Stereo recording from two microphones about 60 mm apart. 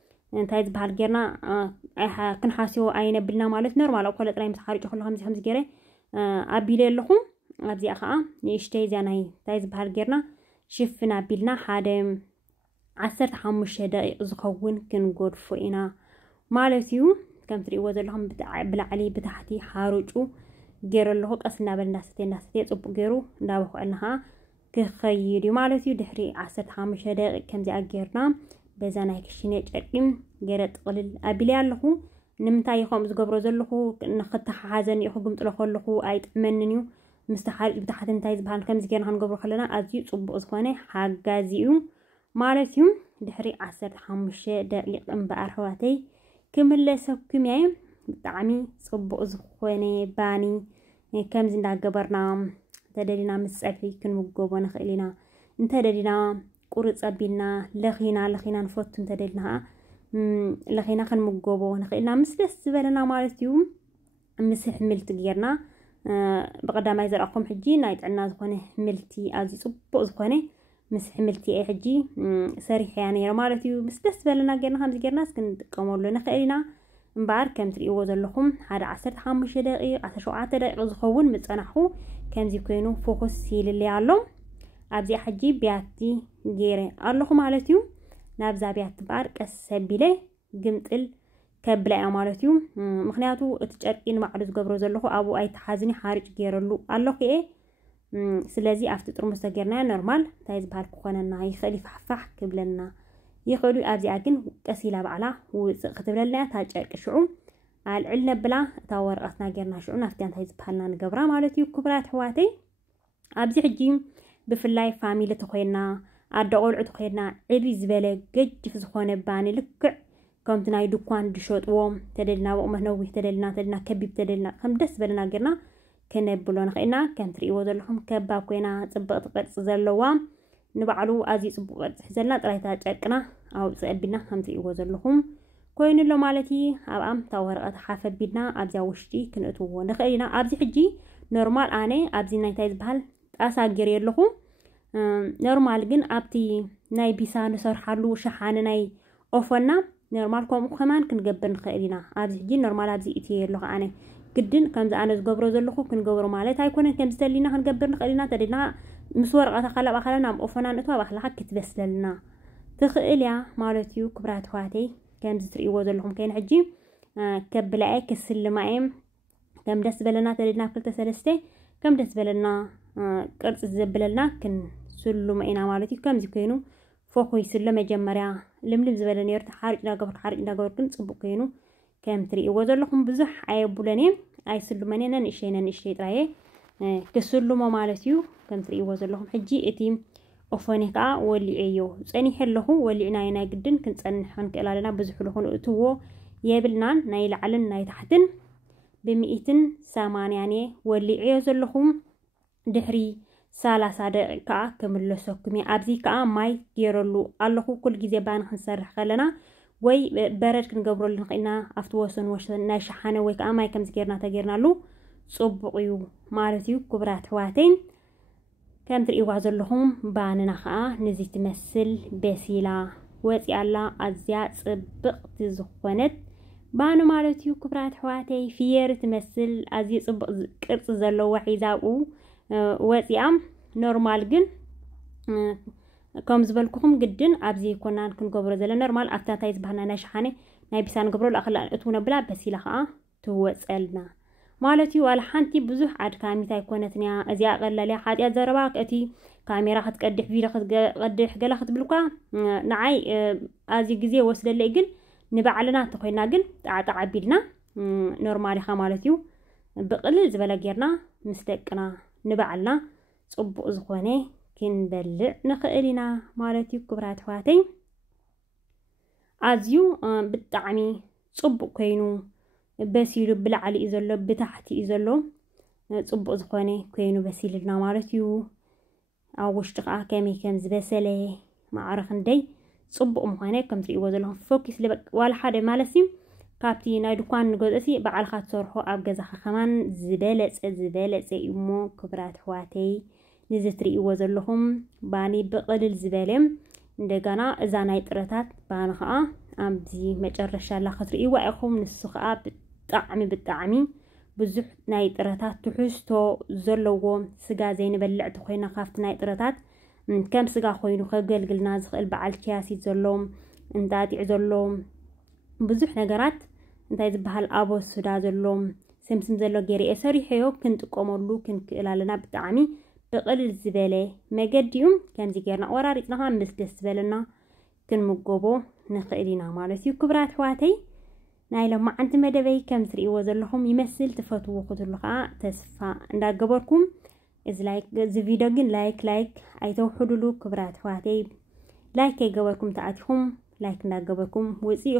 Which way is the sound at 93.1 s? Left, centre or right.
Right.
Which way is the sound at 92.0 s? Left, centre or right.
Right.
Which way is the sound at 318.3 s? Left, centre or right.
Right.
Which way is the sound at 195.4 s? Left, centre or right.
Centre.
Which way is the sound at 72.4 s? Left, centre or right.
Right.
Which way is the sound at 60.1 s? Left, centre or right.
Right.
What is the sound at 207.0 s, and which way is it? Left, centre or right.
Speech, right.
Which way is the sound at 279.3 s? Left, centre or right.
Right.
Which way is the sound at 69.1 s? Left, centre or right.
Right.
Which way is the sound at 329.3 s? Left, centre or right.
Right.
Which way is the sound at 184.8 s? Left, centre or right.
Right.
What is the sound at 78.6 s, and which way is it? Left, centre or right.
A woman's voice, right.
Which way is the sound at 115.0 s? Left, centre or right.
Right.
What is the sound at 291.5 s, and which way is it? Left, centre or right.
Speech, centre.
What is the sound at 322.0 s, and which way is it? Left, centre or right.
A woman's voice, right.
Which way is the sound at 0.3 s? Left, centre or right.
Right.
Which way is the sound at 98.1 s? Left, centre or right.
Right.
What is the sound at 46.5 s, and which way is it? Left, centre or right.
A woman's voice, right.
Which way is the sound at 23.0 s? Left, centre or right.
Right.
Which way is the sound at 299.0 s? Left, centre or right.
Right.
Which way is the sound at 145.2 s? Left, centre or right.
Centre.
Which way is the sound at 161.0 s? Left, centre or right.
Right.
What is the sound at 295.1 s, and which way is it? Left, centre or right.
Speech, right.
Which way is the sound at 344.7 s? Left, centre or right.
Right.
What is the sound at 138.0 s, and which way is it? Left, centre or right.
A woman's voice, right.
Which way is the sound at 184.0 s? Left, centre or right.
Right.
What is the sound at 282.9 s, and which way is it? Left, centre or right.
Speech, centre.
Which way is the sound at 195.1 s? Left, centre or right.
Centre.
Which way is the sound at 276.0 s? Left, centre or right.
Right.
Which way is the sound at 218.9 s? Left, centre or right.
Right.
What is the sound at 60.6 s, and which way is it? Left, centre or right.
A woman's voice, right.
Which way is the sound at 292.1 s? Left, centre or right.
Right.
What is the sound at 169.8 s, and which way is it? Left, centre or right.
A woman's voice, right.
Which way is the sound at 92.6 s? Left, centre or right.
Right.